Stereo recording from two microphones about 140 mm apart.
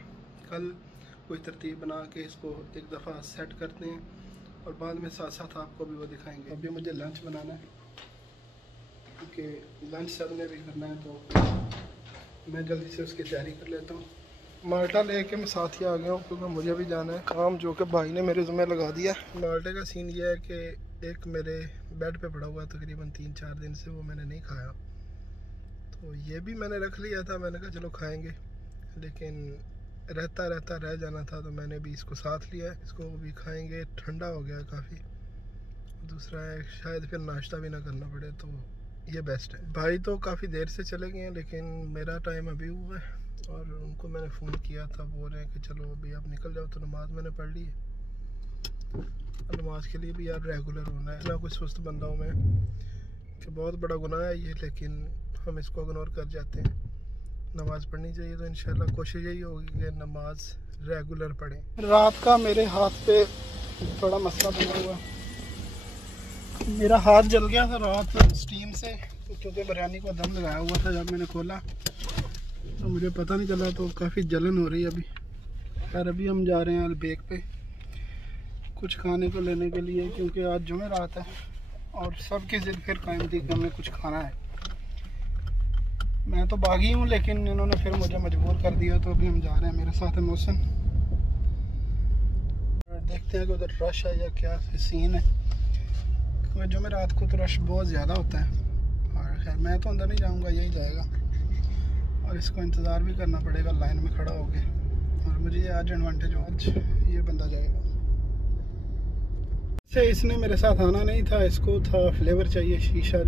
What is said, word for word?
कल कोई तरतीब बना के इसको एक दफ़ा सेट करते हैं और बाद में साथ साथ आपको भी वो दिखाएंगे। अभी मुझे लंच बनाना है क्योंकि लंच सब ने भी करना है, तो मैं जल्दी से उसकी तैयारी कर लेता हूँ। माल्टा लेके मैं साथ ही आ गया हूँ क्योंकि मुझे भी जाना है काम जो कि भाई ने मेरे ज़िम्मे लगा दिया। माल्टे का सीन ये है कि एक मेरे बेड पे पड़ा हुआ तकरीबन तीन चार दिन से, वो मैंने नहीं खाया, तो ये भी मैंने रख लिया था। मैंने कहा चलो खाएंगे, लेकिन रहता रहता रह जाना था, तो मैंने भी इसको साथ लिया। इसको भी खाएंगे, ठंडा हो गया काफ़ी। दूसरा है शायद फिर नाश्ता भी ना करना पड़े, तो ये बेस्ट है। भाई तो काफ़ी देर से चले गए हैं, लेकिन मेरा टाइम अभी हुआ है और उनको मैंने फ़ोन किया था, बोल रहे हैं कि चलो अभी आप निकल जाओ। तो नमाज़ मैंने पढ़ ली है। नमाज के लिए भी यार रेगुलर होना है ना, कोई सुस्त बंदा हूँ मैं कि बहुत बड़ा गुनाह है ये, लेकिन हम इसको इग्नोर कर जाते हैं। नमाज़ पढ़नी चाहिए, तो इंशाल्लाह कोशिश यही होगी कि नमाज रेगुलर पढ़ें। रात का मेरे हाथ पे बड़ा मसला बना हुआ, मेरा हाथ जल गया था रात स्टीम से, क्योंकि बिरयानी को दम लगाया हुआ था। जब मैंने खोला तो मुझे पता नहीं चला, तो काफ़ी जलन हो रही है अभी। यार अभी हम जा रहे हैं अलबेक पे कुछ खाने को लेने के लिए, क्योंकि आज जुमे रात है और सबकी ज़िद फिर कायम थी कि हमें कुछ खाना है। मैं तो बागी हूँ, लेकिन इन्होंने फिर मुझे मजबूर कर दिया, तो अभी हम जा रहे हैं। मेरे साथ है मोहसिन। देखते हैं कि उधर रश है या क्या सीन है, क्योंकि जुमे रात को तो रश बहुत ज़्यादा होता है। और खैर मैं तो अंदर नहीं जाऊँगा, यही जाएगा और इसको इंतज़ार भी करना पड़ेगा लाइन में खड़ा होके। और मुझे ये आज एडवांटेज हो, आज ये बंदा जाएगा। से इसने मेरे साथ आना नहीं था, इसको था फ्लेवर चाहिए शीशा।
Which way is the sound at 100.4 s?
45° right (ahead or behind).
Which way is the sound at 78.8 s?
5° right (ahead or behind).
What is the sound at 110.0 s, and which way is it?
Speech, 5° right (ahead or behind).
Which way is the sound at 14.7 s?
5° left (ahead or behind).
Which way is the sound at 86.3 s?
Centre (ahead or behind).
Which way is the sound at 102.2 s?
5° right (ahead or behind).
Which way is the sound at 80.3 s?
15° right (ahead or behind).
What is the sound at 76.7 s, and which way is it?
Speech, 5° right (ahead or behind).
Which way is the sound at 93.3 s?
10° left (ahead or behind).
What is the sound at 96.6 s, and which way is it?
Speech, 5° right (ahead or behind).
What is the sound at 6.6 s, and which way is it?
A man's voice, 25° right (ahead or behind).